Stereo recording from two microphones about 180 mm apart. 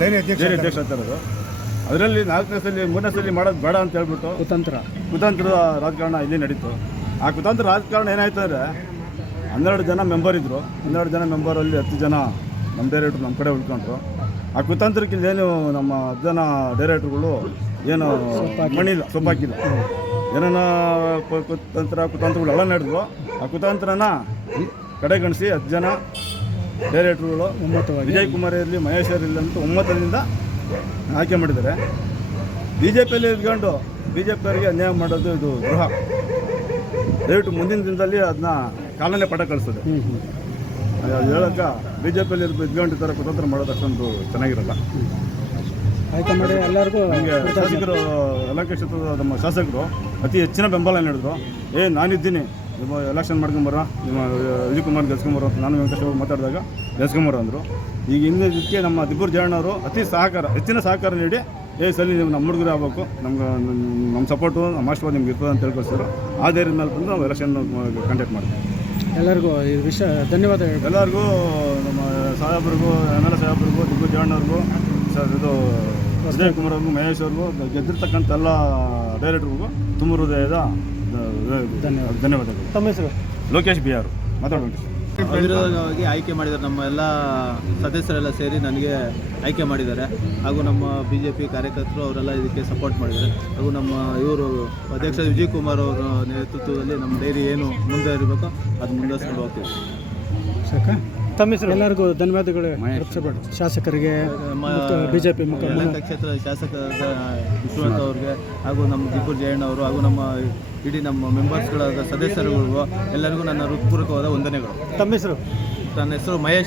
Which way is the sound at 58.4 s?
20° left (ahead or behind).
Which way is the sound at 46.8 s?
65° left (ahead or behind).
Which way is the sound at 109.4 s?
10° left (ahead or behind).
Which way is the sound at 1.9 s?
15° left (ahead or behind).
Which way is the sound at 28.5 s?
20° left (ahead or behind).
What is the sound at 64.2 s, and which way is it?
A man's voice, 15° left (ahead or behind).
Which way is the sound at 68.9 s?
70° left (ahead or behind).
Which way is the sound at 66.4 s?
15° left (ahead or behind).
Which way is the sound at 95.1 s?
35° left (ahead or behind).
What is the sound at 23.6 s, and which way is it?
A man's voice, 15° left (ahead or behind).